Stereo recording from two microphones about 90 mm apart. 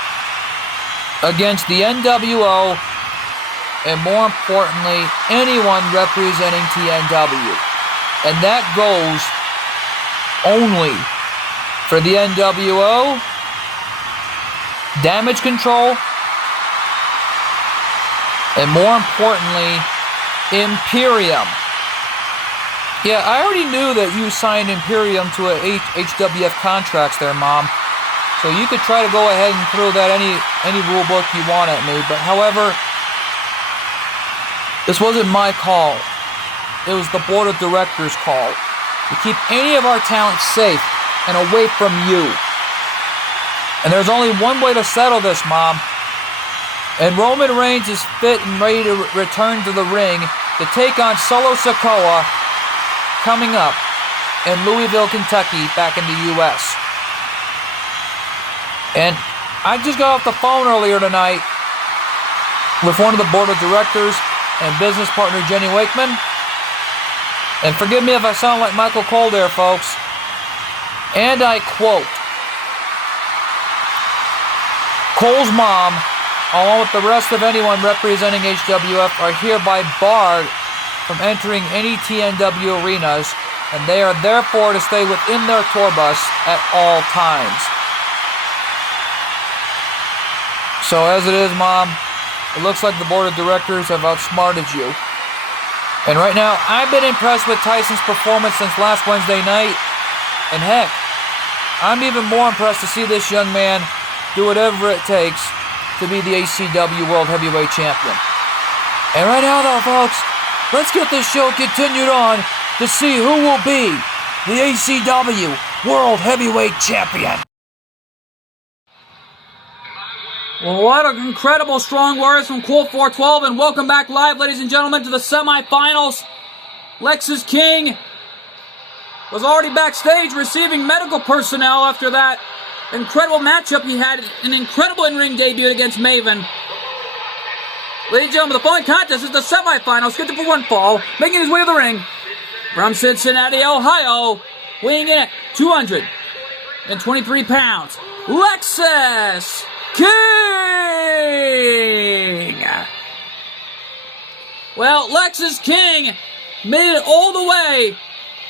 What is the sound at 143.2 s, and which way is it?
A man's voice, 50° left (ahead or behind).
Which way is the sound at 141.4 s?
25° left (ahead or behind).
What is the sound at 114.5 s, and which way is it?
Speech, centre (ahead or behind).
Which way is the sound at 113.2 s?
Centre (ahead or behind).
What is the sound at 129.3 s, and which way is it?
A man's voice, 40° left (ahead or behind).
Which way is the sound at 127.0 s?
40° left (ahead or behind).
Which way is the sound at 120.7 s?
25° left (ahead or behind).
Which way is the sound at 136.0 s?
45° left (ahead or behind).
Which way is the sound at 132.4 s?
20° left (ahead or behind).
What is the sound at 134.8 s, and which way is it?
A man's voice, 65° left (ahead or behind).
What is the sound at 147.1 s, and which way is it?
Speech, 60° left (ahead or behind).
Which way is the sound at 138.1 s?
40° left (ahead or behind).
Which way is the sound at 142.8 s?
35° left (ahead or behind).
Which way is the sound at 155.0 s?
50° left (ahead or behind).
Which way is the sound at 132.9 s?
35° left (ahead or behind).